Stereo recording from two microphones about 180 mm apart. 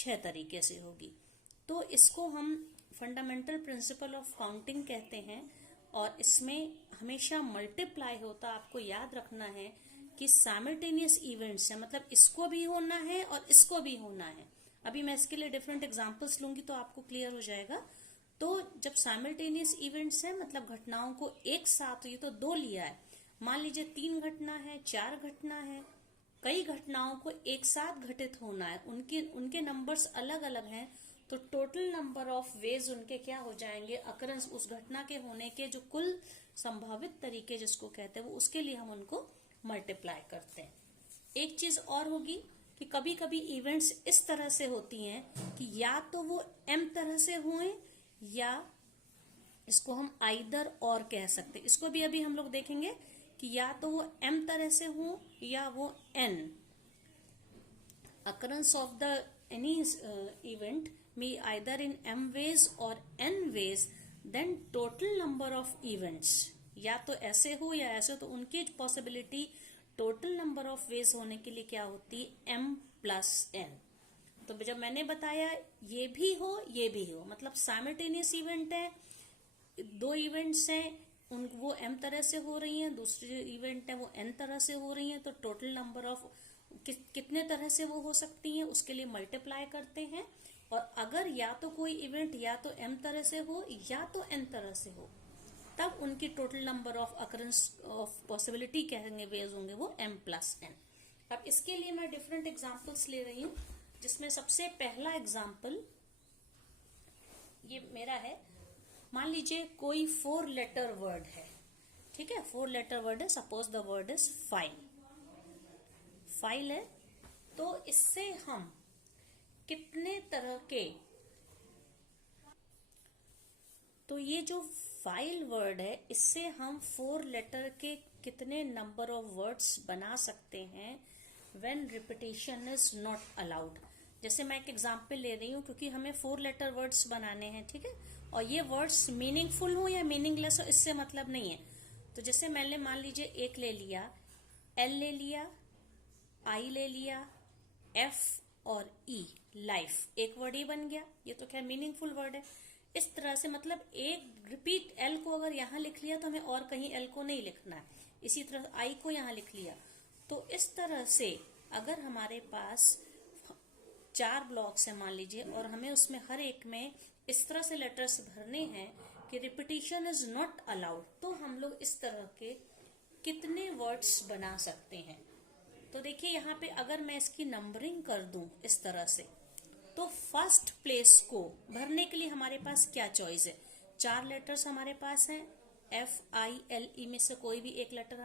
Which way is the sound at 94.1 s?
45° left (ahead or behind).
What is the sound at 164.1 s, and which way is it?
A woman's voice, 45° left (ahead or behind).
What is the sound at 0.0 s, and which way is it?
A woman's voice, 40° left (ahead or behind).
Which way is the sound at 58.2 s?
45° left (ahead or behind).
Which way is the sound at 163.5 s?
40° left (ahead or behind).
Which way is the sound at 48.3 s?
45° left (ahead or behind).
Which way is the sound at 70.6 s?
45° left (ahead or behind).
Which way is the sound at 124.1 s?
40° left (ahead or behind).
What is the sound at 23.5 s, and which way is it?
A woman's voice, 45° left (ahead or behind).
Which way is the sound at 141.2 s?
45° left (ahead or behind).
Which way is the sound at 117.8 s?
50° left (ahead or behind).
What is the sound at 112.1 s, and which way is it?
A woman's voice, 45° left (ahead or behind).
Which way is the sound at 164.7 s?
50° left (ahead or behind).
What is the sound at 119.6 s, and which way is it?
Speech, 45° left (ahead or behind).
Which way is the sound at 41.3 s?
45° left (ahead or behind).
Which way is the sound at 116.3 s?
45° left (ahead or behind).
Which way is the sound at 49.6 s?
45° left (ahead or behind).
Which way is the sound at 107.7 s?
50° left (ahead or behind).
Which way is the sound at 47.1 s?
45° left (ahead or behind).